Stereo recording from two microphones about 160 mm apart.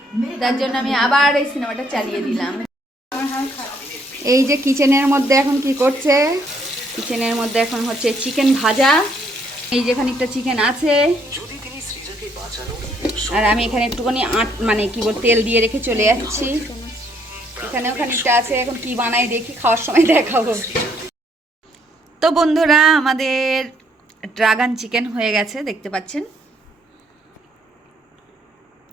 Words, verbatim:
তার জন্য আমি আবার এই সিনেমাটা চালিয়ে দিলাম। এই যে কিচেনের মধ্যে এখন কি করছে, কিচেনের মধ্যে এখন হচ্ছে চিকেন ভাজা। এই যে খানিকটা চিকেন আছে, আর আমি এখানে একটুখানি আট মানে কি বল তেল দিয়ে রেখে চলে যাচ্ছি। এখানেও খানিকটা আছে, এখন কি বানাই দেখি, খাওয়ার সময় দেখাবো। তো বন্ধুরা, আমাদের ড্রাগন চিকেন হয়ে গেছে, দেখতে পাচ্ছেন।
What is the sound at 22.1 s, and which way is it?
A woman's voice, centre (ahead or behind).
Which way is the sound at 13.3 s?
5° right (ahead or behind).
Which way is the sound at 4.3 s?
20° right (ahead or behind).